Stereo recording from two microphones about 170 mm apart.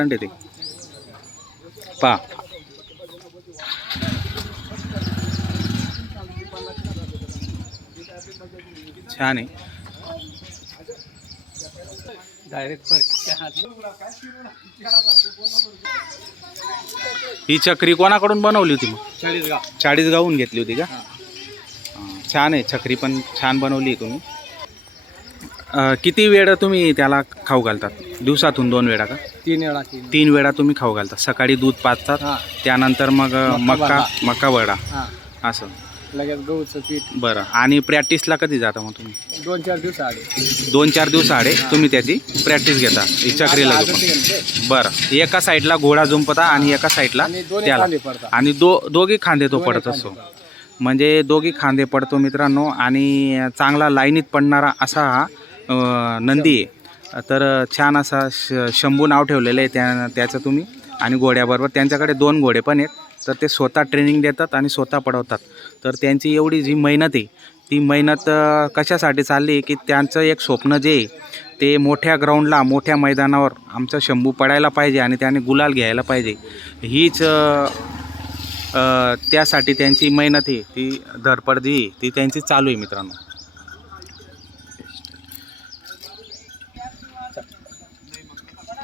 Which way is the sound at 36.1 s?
35° right (ahead or behind).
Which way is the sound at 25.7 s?
Centre (ahead or behind).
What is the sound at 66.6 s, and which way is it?
Speech, 5° right (ahead or behind).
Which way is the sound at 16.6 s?
65° right (ahead or behind).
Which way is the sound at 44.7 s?
5° right (ahead or behind).